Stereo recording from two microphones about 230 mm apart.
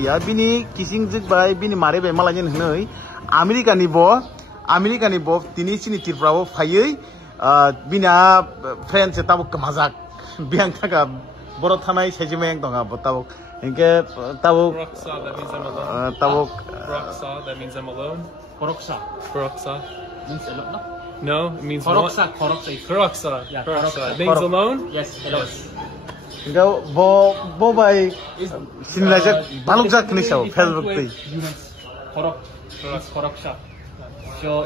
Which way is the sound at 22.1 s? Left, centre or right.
Right.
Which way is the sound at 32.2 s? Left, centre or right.
Right.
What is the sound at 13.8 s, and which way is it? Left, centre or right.
A man's voice, centre.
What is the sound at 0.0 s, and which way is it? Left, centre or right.
A man's voice, centre.